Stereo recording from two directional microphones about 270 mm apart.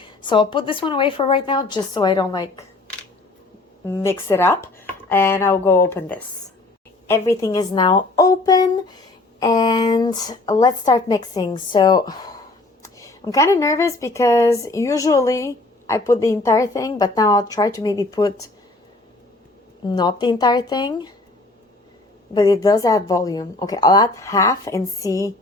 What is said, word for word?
So I'll put this one away for right now, just so I don't like mix it up, and I'll go open this. Everything is now open, and let's start mixing. So I'm kind of nervous because usually I put the entire thing, but now I'll try to maybe put not the entire thing, but it does add volume. Okay, I'll add half and see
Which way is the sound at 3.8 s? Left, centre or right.
Centre.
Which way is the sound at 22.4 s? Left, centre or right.
Centre.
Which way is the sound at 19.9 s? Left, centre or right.
Centre.